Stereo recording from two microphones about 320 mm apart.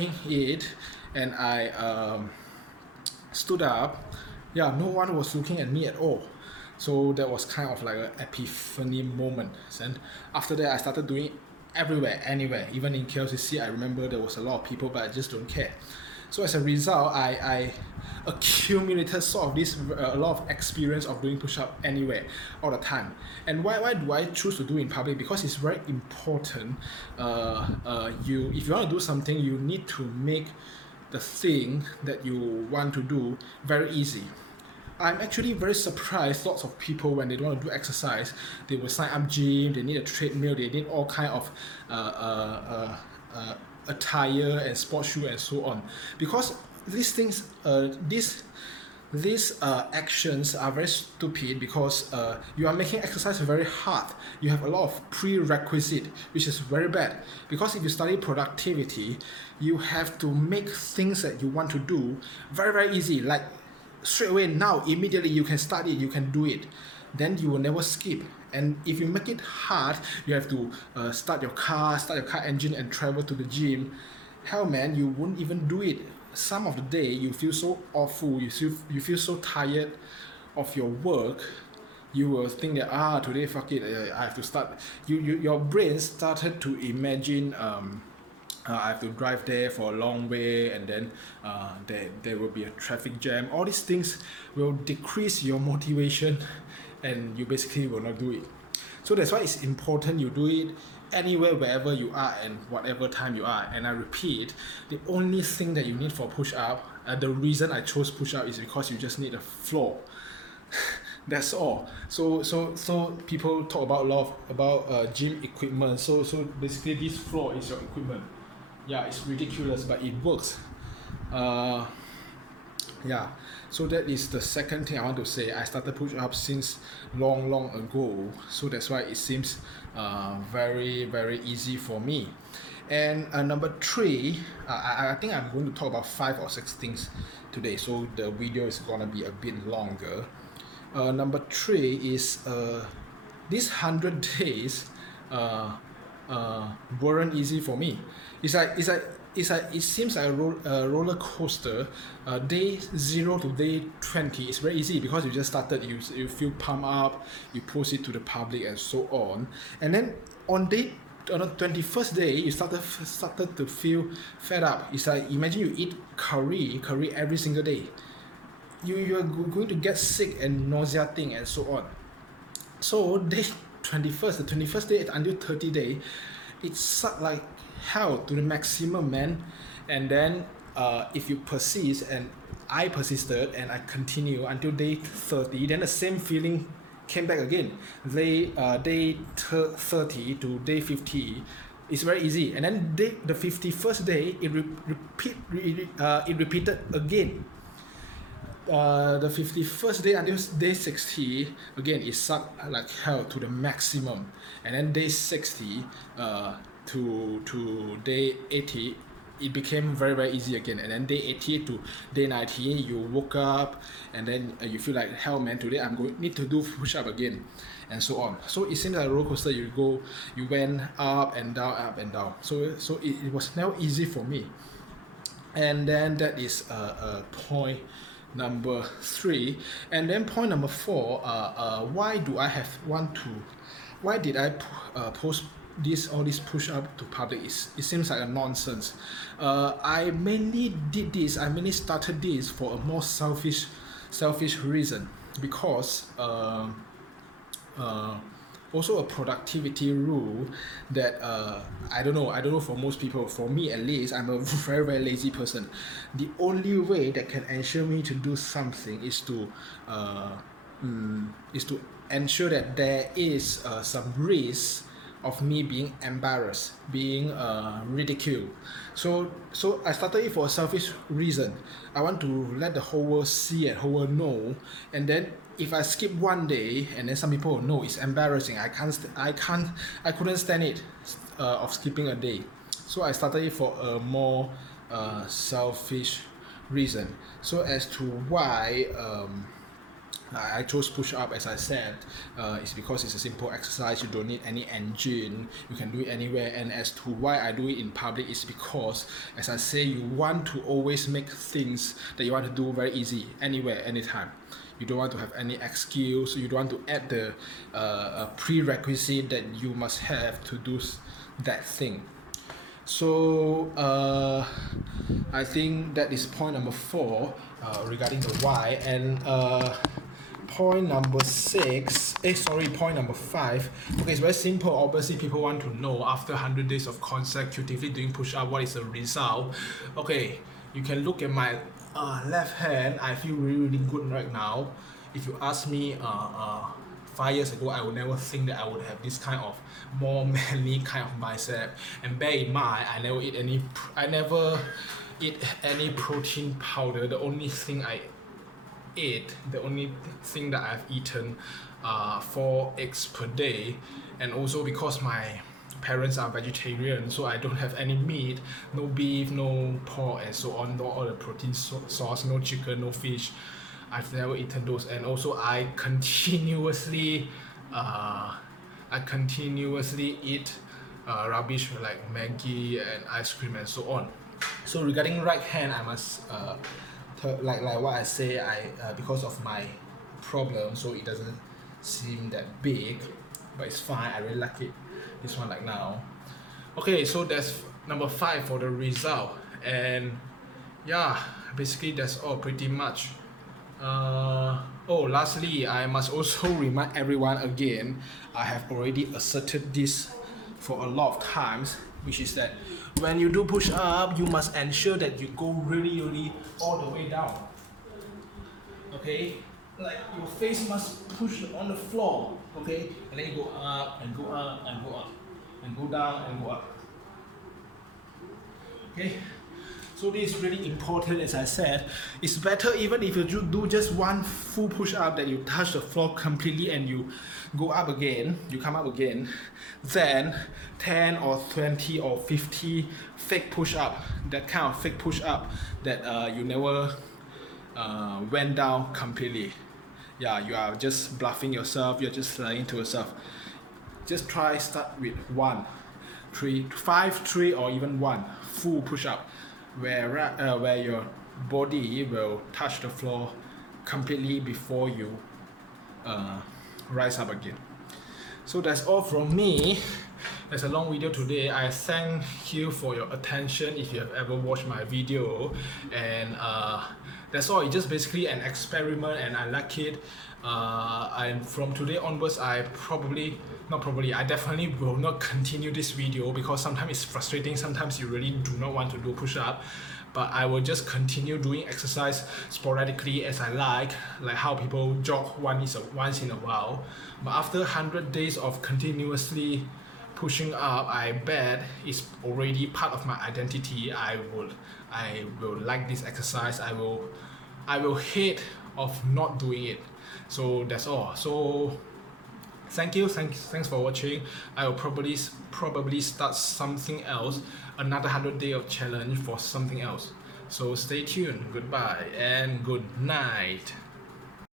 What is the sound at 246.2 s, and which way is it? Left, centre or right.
Speech, right.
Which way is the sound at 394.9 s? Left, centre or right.
Centre.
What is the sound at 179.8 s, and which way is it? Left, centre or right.
Speech, right.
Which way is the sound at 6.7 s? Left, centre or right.
Centre.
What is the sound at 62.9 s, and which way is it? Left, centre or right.
Speech, centre.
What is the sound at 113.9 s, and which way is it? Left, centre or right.
Speech, right.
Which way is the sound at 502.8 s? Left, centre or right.
Centre.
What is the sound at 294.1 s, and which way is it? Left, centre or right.
Speech, right.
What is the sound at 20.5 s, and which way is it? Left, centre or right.
Speech, right.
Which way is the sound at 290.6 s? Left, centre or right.
Centre.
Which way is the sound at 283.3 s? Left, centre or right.
Right.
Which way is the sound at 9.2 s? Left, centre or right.
Right.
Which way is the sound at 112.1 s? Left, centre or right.
Centre.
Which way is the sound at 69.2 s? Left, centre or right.
Centre.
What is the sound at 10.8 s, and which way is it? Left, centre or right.
Speech, right.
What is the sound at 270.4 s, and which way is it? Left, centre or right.
Speech, centre.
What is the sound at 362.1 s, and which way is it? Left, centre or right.
Speech, centre.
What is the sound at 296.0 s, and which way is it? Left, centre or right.
Speech, centre.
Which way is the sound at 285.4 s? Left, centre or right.
Centre.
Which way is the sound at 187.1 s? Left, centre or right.
Centre.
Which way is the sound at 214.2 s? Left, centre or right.
Right.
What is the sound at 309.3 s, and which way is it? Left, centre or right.
Speech, centre.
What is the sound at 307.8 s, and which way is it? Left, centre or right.
Speech, centre.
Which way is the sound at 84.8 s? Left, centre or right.
Centre.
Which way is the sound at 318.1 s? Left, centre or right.
Centre.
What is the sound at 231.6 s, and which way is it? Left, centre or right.
Speech, centre.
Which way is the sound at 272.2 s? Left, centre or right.
Centre.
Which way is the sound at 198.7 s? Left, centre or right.
Right.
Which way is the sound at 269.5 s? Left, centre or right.
Right.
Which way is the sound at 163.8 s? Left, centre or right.
Right.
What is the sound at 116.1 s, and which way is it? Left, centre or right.
Speech, right.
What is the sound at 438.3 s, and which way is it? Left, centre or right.
Speech, centre.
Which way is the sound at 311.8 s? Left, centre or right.
Right.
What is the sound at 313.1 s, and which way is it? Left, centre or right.
Speech, centre.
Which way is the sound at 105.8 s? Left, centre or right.
Centre.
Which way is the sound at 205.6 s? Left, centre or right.
Right.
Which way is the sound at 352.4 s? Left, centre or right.
Centre.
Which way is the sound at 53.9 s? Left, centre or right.
Centre.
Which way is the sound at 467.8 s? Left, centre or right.
Centre.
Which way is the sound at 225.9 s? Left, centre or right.
Right.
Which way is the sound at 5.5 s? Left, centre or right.
Right.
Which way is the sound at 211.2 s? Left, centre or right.
Centre.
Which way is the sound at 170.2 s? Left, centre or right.
Right.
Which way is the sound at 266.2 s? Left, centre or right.
Centre.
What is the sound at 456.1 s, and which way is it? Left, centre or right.
Speech, centre.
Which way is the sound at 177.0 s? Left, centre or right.
Right.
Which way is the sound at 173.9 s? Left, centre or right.
Right.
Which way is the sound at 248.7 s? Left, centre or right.
Centre.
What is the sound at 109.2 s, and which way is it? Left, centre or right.
Speech, right.